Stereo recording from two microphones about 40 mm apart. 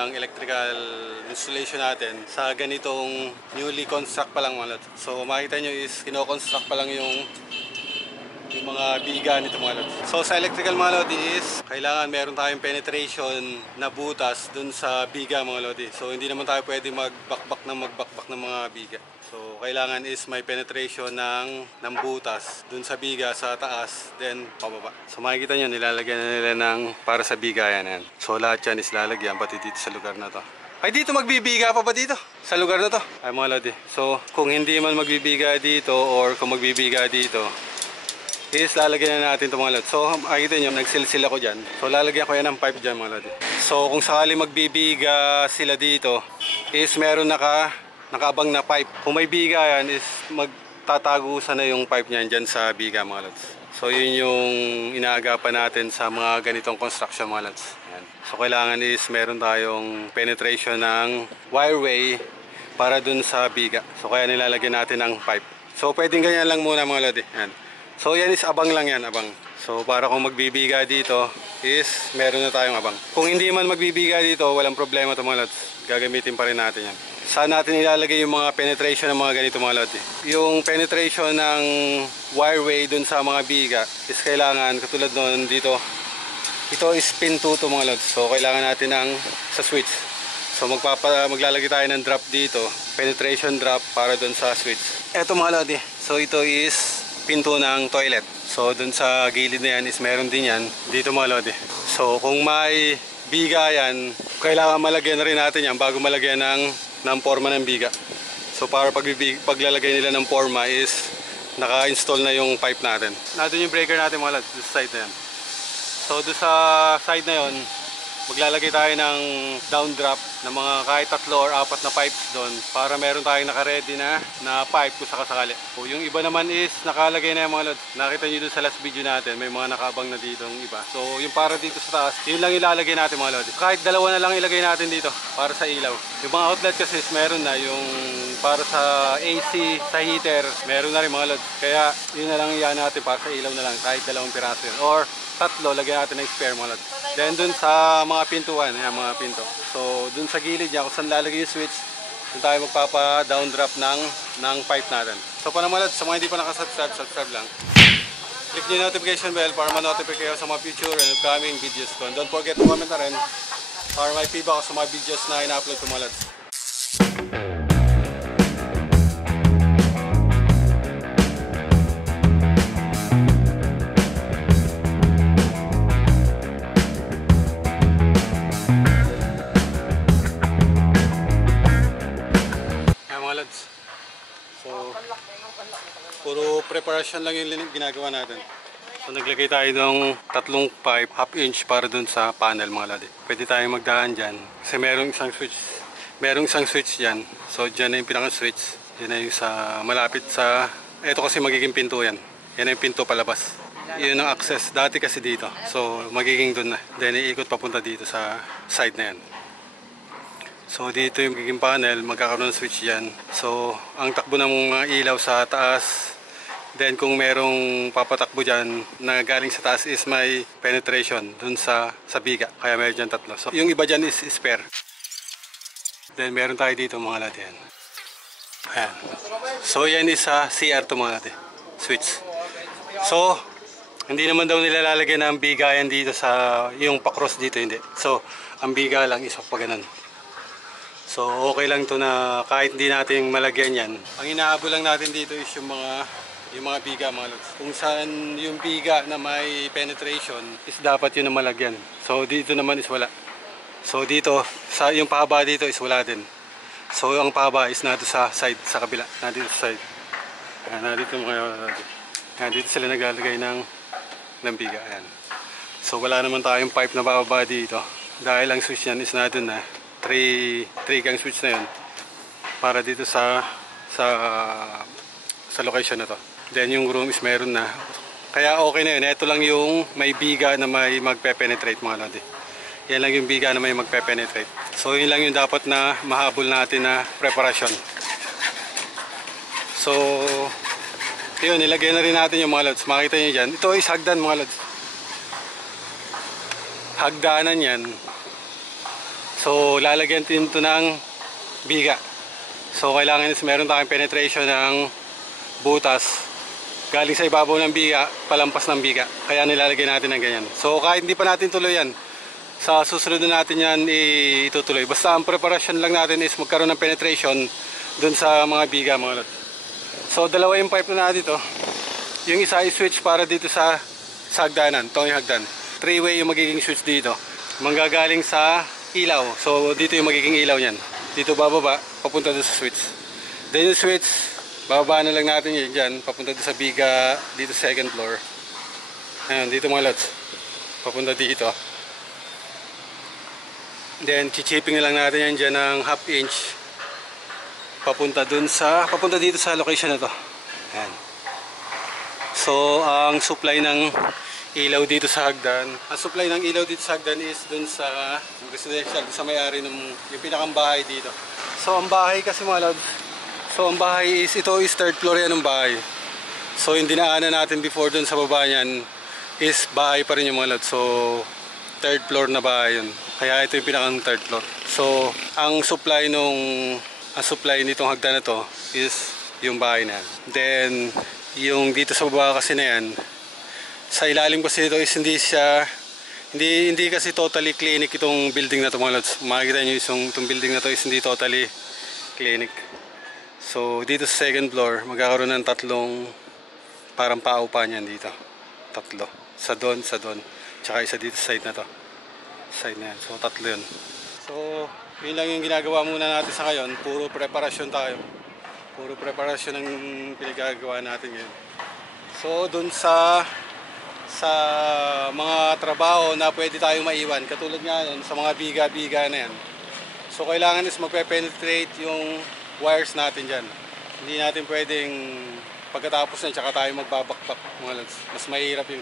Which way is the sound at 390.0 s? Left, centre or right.
Centre.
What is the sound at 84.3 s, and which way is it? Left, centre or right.
Speech, left.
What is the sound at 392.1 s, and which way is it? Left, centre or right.
Speech, left.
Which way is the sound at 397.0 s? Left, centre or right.
Centre.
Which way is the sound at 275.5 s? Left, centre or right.
Right.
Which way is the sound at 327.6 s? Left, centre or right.
Right.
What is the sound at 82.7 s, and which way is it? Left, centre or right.
Speech, left.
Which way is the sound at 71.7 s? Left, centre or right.
Left.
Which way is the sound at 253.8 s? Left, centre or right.
Right.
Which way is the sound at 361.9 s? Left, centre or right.
Centre.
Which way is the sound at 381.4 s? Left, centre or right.
Centre.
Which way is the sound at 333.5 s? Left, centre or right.
Right.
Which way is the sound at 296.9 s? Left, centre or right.
Right.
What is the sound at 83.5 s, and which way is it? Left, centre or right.
Speech, left.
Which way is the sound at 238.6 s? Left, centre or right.
Centre.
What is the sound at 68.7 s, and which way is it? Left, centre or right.
Speech, centre.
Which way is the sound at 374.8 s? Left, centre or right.
Right.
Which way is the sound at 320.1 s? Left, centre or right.
Right.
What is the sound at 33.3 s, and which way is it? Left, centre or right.
Speech, left.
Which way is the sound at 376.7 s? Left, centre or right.
Centre.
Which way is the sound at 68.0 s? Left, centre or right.
Left.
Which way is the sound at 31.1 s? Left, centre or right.
Centre.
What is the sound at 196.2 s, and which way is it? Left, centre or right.
Speech, right.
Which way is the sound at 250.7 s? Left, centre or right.
Right.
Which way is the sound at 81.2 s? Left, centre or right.
Left.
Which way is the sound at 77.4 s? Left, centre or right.
Left.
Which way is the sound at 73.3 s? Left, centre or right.
Left.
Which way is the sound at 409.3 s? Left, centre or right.
Centre.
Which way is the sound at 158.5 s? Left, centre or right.
Centre.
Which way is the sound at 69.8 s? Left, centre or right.
Left.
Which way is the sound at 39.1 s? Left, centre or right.
Left.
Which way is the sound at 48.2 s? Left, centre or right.
Left.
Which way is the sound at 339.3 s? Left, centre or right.
Right.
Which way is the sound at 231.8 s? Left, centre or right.
Centre.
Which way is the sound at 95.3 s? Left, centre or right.
Centre.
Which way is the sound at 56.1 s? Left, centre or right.
Centre.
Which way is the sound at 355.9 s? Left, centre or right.
Centre.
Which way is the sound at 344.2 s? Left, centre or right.
Right.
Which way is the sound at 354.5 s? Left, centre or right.
Right.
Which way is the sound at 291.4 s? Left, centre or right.
Centre.